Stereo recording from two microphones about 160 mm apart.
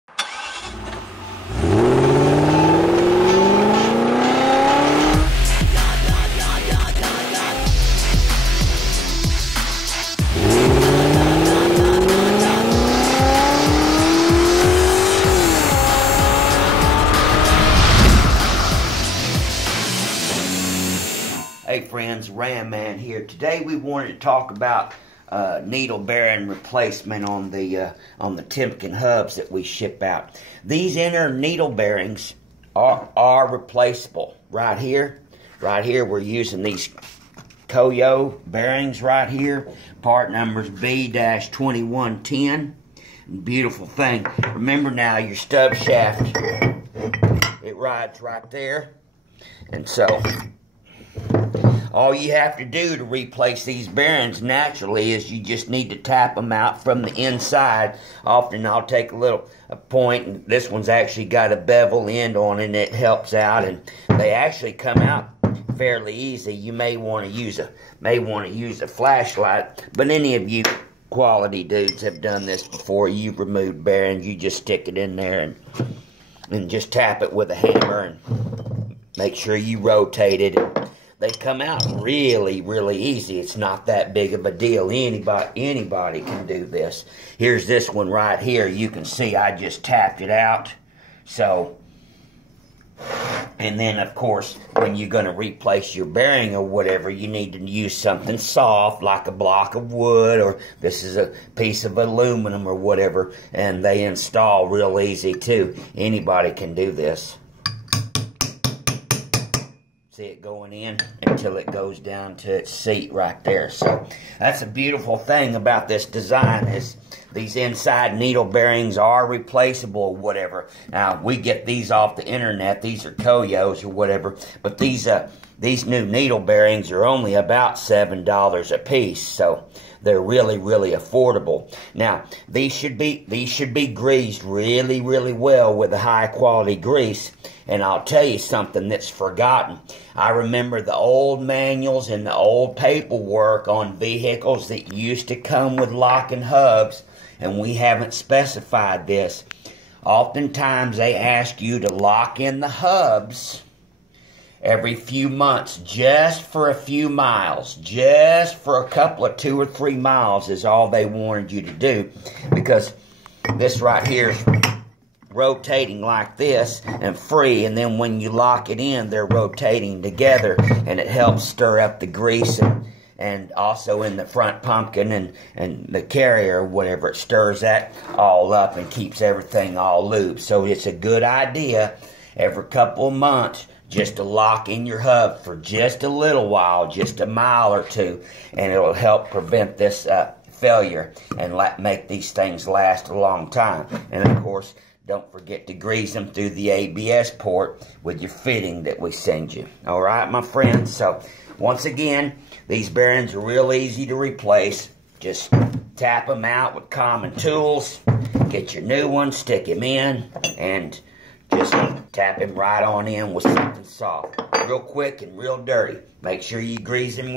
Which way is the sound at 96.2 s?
50° right (ahead or behind).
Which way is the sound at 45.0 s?
65° right (ahead or behind).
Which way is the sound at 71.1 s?
65° right (ahead or behind).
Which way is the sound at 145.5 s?
35° right (ahead or behind).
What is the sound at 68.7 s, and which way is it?
Speech, 30° right (ahead or behind).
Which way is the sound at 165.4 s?
45° right (ahead or behind).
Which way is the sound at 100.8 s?
65° right (ahead or behind).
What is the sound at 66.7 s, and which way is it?
Speech, 30° right (ahead or behind).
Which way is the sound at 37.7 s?
35° right (ahead or behind).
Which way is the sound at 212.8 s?
35° right (ahead or behind).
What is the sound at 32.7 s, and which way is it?
Speech, 55° right (ahead or behind).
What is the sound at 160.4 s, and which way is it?
Speech, 45° right (ahead or behind).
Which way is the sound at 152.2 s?
35° right (ahead or behind).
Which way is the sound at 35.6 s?
45° right (ahead or behind).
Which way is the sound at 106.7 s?
50° right (ahead or behind).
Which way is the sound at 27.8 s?
35° right (ahead or behind).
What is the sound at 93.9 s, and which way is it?
Speech, 40° right (ahead or behind).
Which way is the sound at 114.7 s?
55° right (ahead or behind).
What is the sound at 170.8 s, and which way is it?
Speech, 35° right (ahead or behind).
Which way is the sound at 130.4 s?
35° right (ahead or behind).